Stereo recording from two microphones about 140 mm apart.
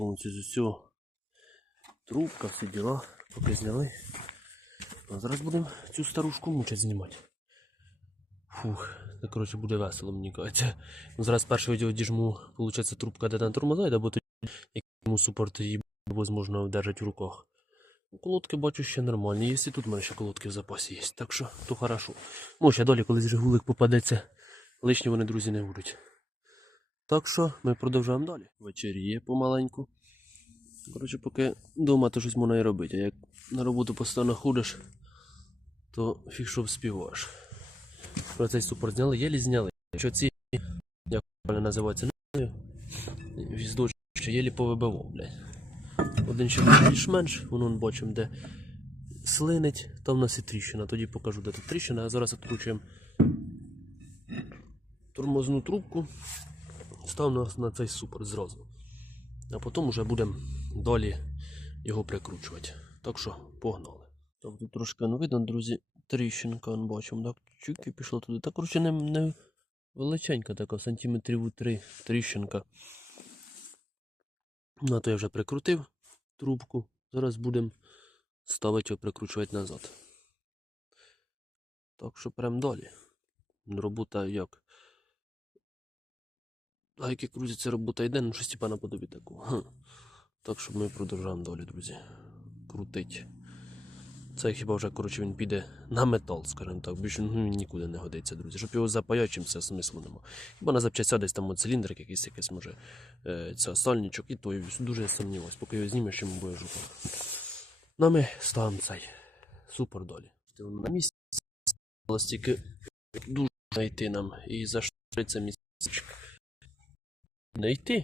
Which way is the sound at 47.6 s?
10° right (ahead or behind).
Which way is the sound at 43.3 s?
5° right (ahead or behind).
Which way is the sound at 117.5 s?
5° right (ahead or behind).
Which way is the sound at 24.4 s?
25° right (ahead or behind).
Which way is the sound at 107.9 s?
5° left (ahead or behind).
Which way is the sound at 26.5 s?
25° right (ahead or behind).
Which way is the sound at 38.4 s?
15° right (ahead or behind).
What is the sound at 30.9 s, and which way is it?
Speech, centre (ahead or behind).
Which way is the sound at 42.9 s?
15° right (ahead or behind).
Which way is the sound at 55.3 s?
10° right (ahead or behind).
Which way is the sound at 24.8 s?
10° right (ahead or behind).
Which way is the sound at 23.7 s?
5° right (ahead or behind).